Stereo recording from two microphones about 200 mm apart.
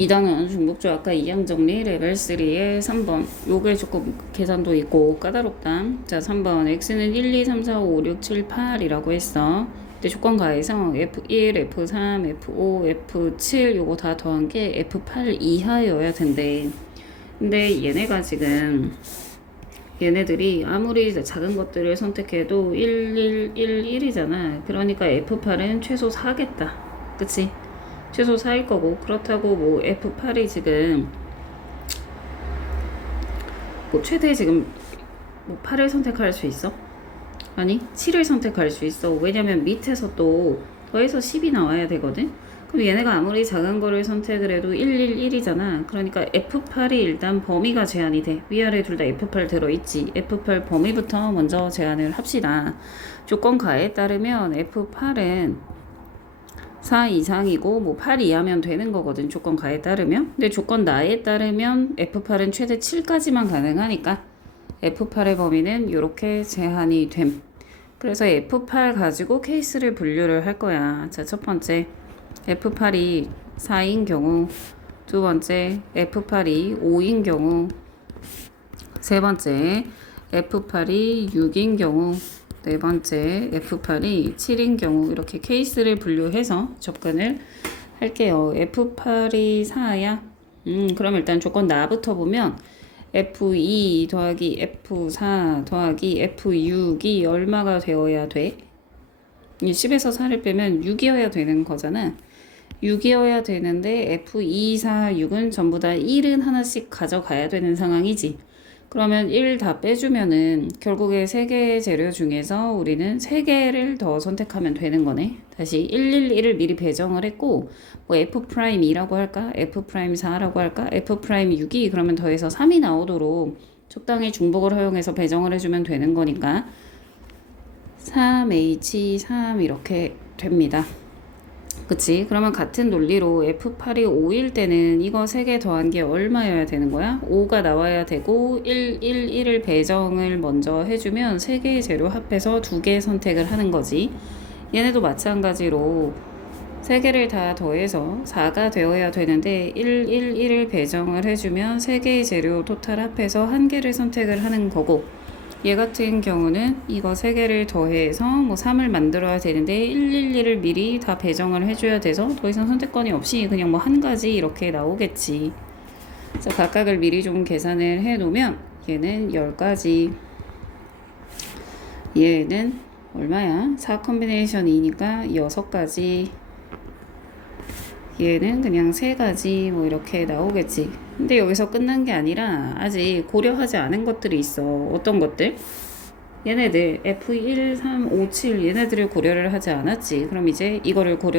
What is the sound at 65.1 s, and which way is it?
A woman's voice, 50° left (ahead or behind).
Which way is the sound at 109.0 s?
50° left (ahead or behind).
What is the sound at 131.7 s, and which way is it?
Speech, 45° left (ahead or behind).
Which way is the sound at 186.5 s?
40° left (ahead or behind).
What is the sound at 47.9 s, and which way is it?
A woman's voice, 40° left (ahead or behind).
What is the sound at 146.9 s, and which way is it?
A woman's voice, 45° left (ahead or behind).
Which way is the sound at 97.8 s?
90° left.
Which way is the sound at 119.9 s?
55° left (ahead or behind).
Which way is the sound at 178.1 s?
45° left (ahead or behind).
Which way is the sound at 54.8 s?
50° left (ahead or behind).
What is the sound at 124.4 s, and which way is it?
Speech, 40° left (ahead or behind).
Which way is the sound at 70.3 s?
70° left (ahead or behind).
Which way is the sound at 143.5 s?
40° left (ahead or behind).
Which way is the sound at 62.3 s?
45° left (ahead or behind).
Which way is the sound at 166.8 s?
50° left (ahead or behind).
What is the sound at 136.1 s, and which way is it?
Speech, 65° left (ahead or behind).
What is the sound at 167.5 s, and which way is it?
A woman's voice, 50° left (ahead or behind).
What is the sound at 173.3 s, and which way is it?
A woman's voice, 45° left (ahead or behind).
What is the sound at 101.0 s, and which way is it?
Speech, 55° left (ahead or behind).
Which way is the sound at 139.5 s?
45° left (ahead or behind).